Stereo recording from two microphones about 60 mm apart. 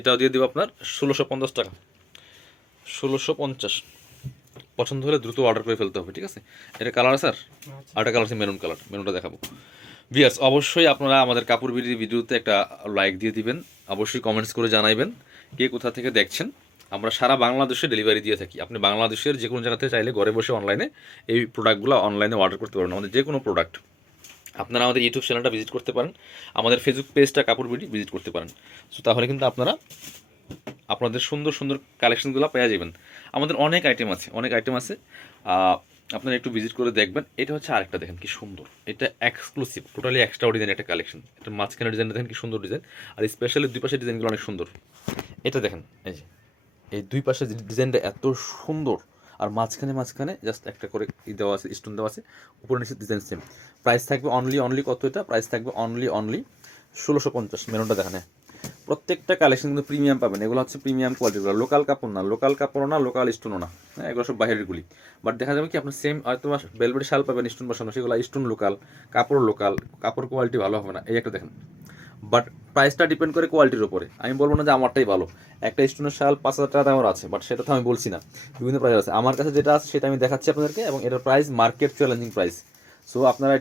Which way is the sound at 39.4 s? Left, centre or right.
Right.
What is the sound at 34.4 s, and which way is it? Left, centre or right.
Speech, right.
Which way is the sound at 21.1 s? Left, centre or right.
Centre.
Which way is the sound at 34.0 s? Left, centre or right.
Right.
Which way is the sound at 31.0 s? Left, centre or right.
Right.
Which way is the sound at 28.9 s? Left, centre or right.
Right.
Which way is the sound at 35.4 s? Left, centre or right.
Right.